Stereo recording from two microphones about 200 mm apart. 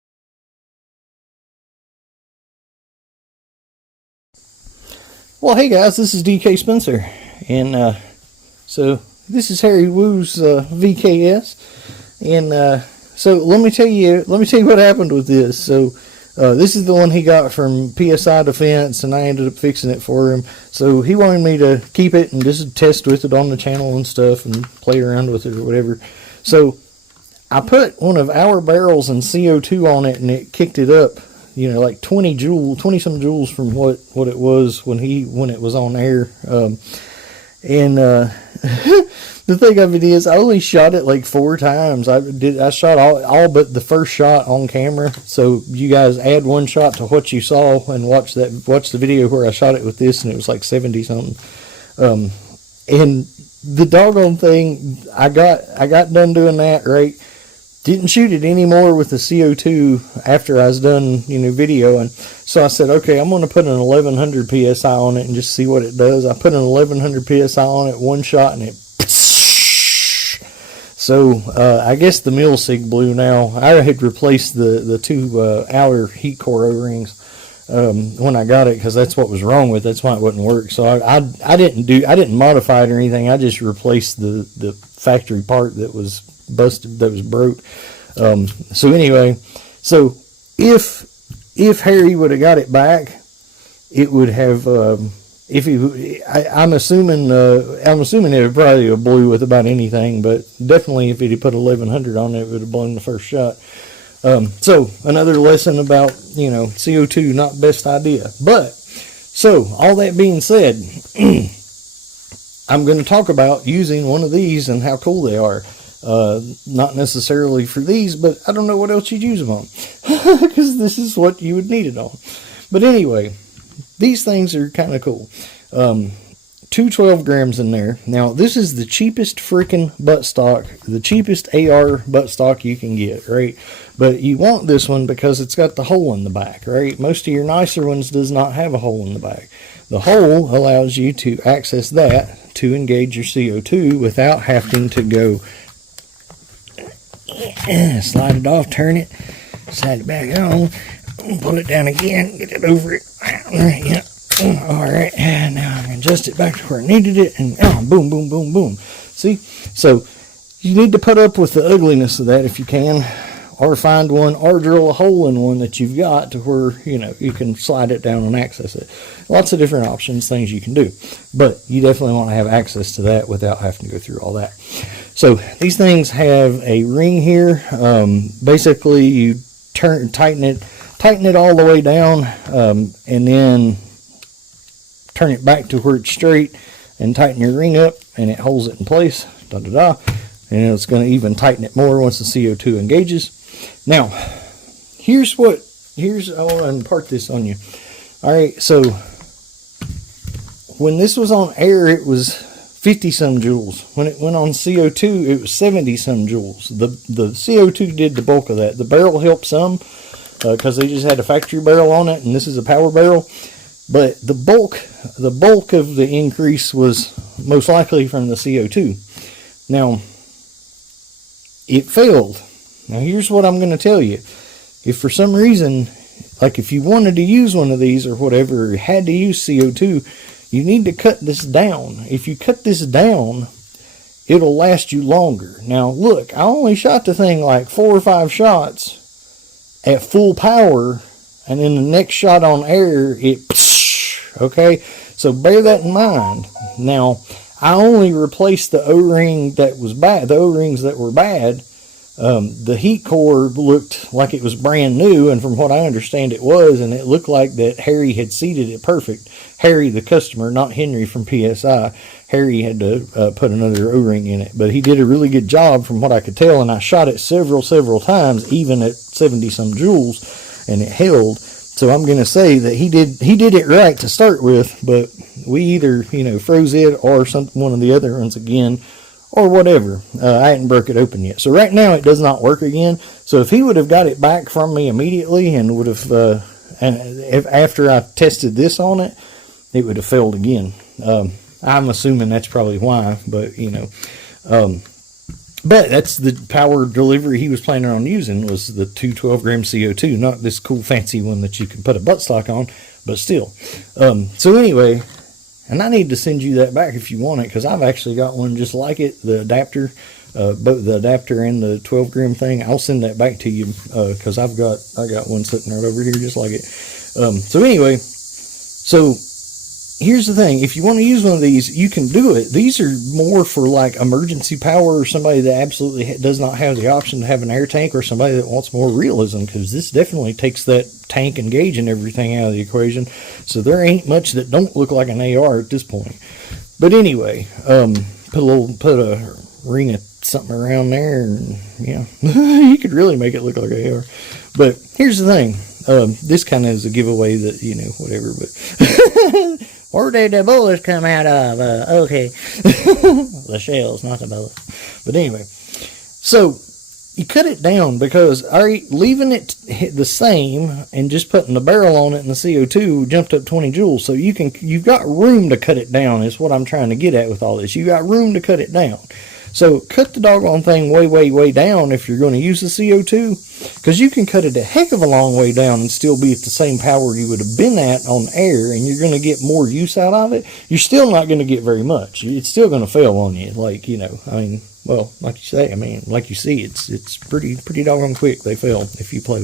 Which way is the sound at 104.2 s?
60° right (ahead or behind).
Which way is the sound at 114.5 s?
55° right (ahead or behind).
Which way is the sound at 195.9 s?
60° right (ahead or behind).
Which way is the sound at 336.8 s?
55° right (ahead or behind).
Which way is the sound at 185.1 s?
55° right (ahead or behind).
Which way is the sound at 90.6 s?
55° right (ahead or behind).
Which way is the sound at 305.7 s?
55° right (ahead or behind).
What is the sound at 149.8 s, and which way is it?
Speech, 65° right (ahead or behind).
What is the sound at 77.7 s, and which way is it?
Speech, 45° right (ahead or behind).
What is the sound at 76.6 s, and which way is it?
Speech, 25° right (ahead or behind).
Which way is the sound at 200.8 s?
45° right (ahead or behind).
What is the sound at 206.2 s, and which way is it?
Speech, 50° right (ahead or behind).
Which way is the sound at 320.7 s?
65° right (ahead or behind).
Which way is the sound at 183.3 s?
55° right (ahead or behind).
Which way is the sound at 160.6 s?
55° right (ahead or behind).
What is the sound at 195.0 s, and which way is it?
Speech, 35° right (ahead or behind).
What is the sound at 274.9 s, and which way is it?
Speech, 45° right (ahead or behind).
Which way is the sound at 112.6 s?
60° right (ahead or behind).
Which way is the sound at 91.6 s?
55° right (ahead or behind).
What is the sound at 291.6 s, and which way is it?
Speech, 65° right (ahead or behind).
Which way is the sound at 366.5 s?
45° right (ahead or behind).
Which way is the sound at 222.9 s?
35° right (ahead or behind).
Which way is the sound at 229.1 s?
45° right (ahead or behind).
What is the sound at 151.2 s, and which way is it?
Speech, 40° right (ahead or behind).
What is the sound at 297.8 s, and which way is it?
Speech, 55° right (ahead or behind).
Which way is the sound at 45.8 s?
55° right (ahead or behind).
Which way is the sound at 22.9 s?
55° right (ahead or behind).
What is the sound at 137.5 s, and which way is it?
Speech, 45° right (ahead or behind).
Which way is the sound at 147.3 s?
40° right (ahead or behind).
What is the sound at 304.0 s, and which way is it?
Speech, 60° right (ahead or behind).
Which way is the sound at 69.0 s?
40° right (ahead or behind).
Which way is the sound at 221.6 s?
55° right (ahead or behind).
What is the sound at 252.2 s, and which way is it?
Speech, 35° right (ahead or behind).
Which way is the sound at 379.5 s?
40° right (ahead or behind).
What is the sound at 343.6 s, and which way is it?
Speech, 60° right (ahead or behind).